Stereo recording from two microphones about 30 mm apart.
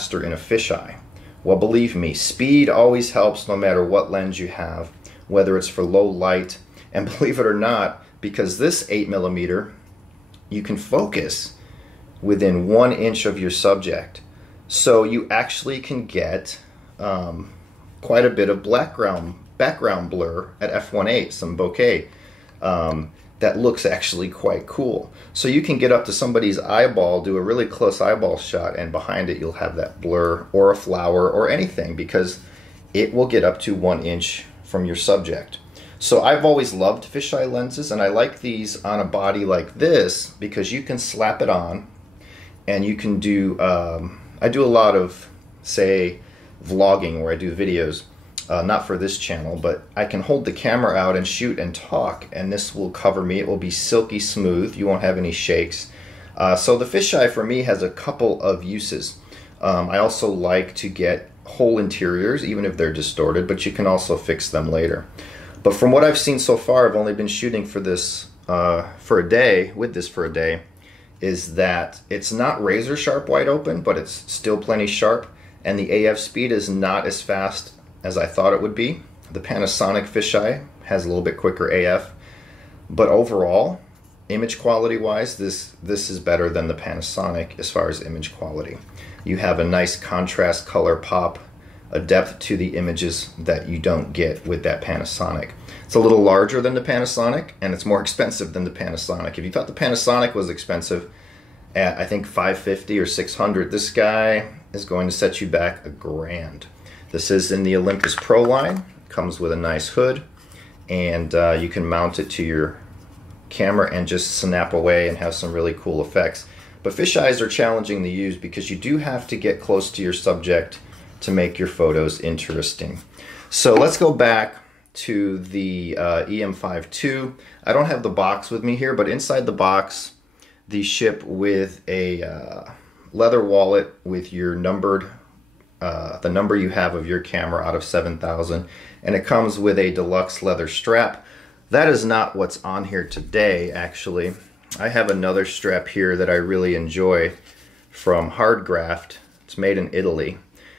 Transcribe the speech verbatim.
in a fisheye? Well, believe me, speed always helps no matter what lens you have, whether it's for low light, and believe it or not, because this eight millimeter, you can focus within one inch of your subject. So you actually can get um, quite a bit of background, background blur at f one point eight, some bokeh, um, that looks actually quite cool. So you can get up to somebody's eyeball, do a really close eyeball shot, and behind it you'll have that blur or a flower or anything, because it will get up to one inch from your subject. So I've always loved fisheye lenses, and I like these on a body like this because you can slap it on and you can do, um, I do a lot of, say, vlogging where I do videos. Uh, not for this channel, but I can hold the camera out and shoot and talk, and this will cover me. It will be silky smooth. You won't have any shakes. Uh, so the fisheye for me has a couple of uses. Um, I also like to get whole interiors, even if they're distorted, but you can also fix them later. But from what I've seen so far, I've only been shooting for this uh, for a day, with this for a day, is that it's not razor sharp wide open, but it's still plenty sharp, and the A F speed is not as fast as I thought it would be. The Panasonic fisheye has a little bit quicker A F, but overall, image quality wise, this this is better than the Panasonic as far as image quality. You have a nice contrast color pop, a depth to the images that you don't get with that Panasonic. It's a little larger than the Panasonic, and it's more expensive than the Panasonic. If you thought the Panasonic was expensive at I think five fifty or six hundred, this guy is going to set you back a grand. This is in the Olympus Pro line. Comes with a nice hood, and uh, you can mount it to your camera and just snap away and have some really cool effects. But fisheyes are challenging to use because you do have to get close to your subject to make your photos interesting. So let's go back to the uh, E M five two. I don't have the box with me here, but inside the box, they ship with a uh, leather wallet with your numbered Uh, the number you have of your camera out of seven thousand, and it comes with a deluxe leather strap. That is not what's on here today, actually. I have another strap here that I really enjoy from Hardgraft. It's made in Italy.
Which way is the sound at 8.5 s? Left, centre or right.
Centre.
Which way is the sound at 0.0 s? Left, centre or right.
Centre.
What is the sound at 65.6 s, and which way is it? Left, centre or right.
Speech, centre.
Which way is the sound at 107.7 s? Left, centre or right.
Centre.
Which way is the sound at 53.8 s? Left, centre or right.
Centre.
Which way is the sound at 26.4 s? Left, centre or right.
Centre.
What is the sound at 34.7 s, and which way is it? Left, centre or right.
Speech, centre.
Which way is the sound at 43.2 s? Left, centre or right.
Centre.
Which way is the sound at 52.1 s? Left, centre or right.
Centre.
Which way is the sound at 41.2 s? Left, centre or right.
Right.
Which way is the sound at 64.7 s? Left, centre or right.
Centre.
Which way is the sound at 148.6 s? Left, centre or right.
Right.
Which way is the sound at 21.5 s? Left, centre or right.
Centre.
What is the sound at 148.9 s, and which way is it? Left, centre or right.
Speech, centre.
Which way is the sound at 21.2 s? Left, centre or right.
Centre.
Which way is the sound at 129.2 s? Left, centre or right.
Centre.